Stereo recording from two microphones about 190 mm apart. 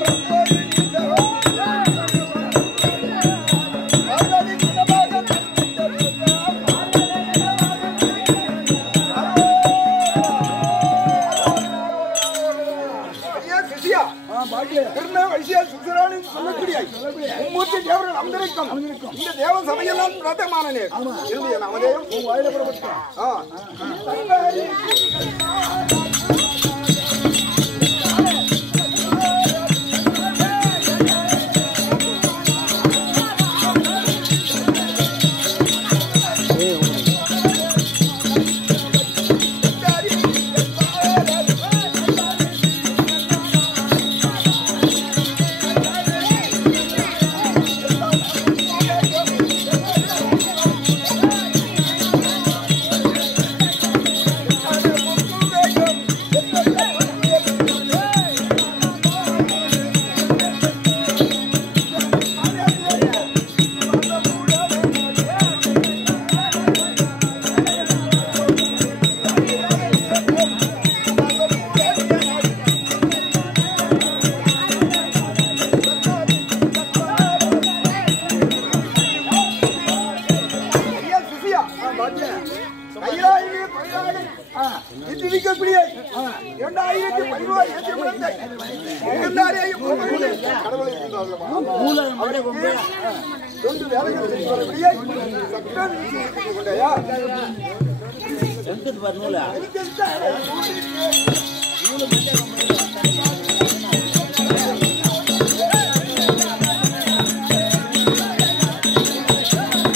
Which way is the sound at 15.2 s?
5° right (ahead or behind).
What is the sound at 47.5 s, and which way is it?
Music, centre (ahead or behind).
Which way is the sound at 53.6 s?
Centre (ahead or behind).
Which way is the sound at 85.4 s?
20° right (ahead or behind).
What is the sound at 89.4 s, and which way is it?
Chatter, 5° left (ahead or behind).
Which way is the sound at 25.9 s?
Centre (ahead or behind).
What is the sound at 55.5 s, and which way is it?
Music, 5° right (ahead or behind).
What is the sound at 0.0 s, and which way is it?
Music, 5° right (ahead or behind).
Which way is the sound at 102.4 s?
5° left (ahead or behind).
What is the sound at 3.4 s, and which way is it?
Music, 5° right (ahead or behind).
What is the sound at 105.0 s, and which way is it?
Music, 5° left (ahead or behind).